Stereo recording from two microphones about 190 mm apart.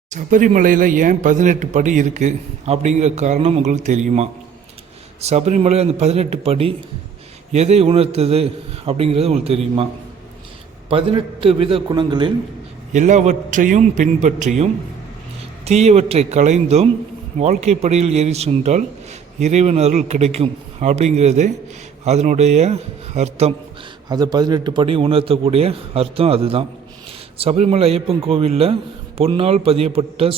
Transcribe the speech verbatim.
சபரிமலையில் ஏன் பதினெட்டு படி இருக்குது அப்படிங்கிற காரணம் உங்களுக்கு தெரியுமா? சபரிமலையில் அந்த பதினெட்டு படி எதை உணர்த்துது அப்படிங்கிறது உங்களுக்கு தெரியுமா? பதினெட்டு வித குணங்களில் எல்லாவற்றையும் பின்பற்றியும் தீயவற்றை களைந்தும் வாழ்க்கை படியில் ஏறி சென்றால் இறைவன் அருள் கிடைக்கும் அப்படிங்கிறதே அதனுடைய அர்த்தம். அதை பதினெட்டு படி உணர்த்தக்கூடிய அர்த்தம் அதுதான். சபரிமலை ஐயப்பன் கோவிலில் பொன்னால் பதியப்பட்ட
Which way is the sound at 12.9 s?
40° right (ahead or behind).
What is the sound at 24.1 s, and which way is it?
A man's voice, 20° right (ahead or behind).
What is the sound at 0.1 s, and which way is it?
Speech, 45° right (ahead or behind).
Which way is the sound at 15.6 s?
35° right (ahead or behind).